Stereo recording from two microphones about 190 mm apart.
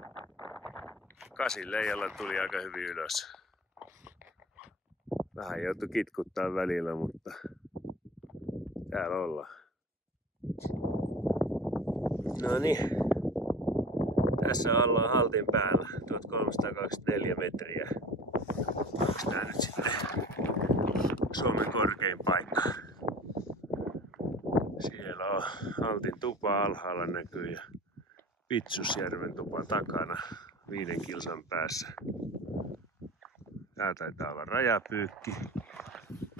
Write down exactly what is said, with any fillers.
Kasin leijalla tuli aika hyvin ylös. Vähän joutui kitkuttaa välillä, mutta täällä ollaan. No niin. Tässä ollaan haltin päällä. tuhatkolmesataakaksikymmentäneljä metriä. Onks tää nyt sitten Suomen korkein paikka? Siellä on haltin tupa alhaalla näkyy ja Pitsusjärven tupa takana viiden kilsan päässä. Tää taitaa olla rajapyykki.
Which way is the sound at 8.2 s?
Centre (ahead or behind).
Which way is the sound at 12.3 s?
15° left (ahead or behind).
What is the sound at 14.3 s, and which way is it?
Speech, 20° left (ahead or behind).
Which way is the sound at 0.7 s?
5° left (ahead or behind).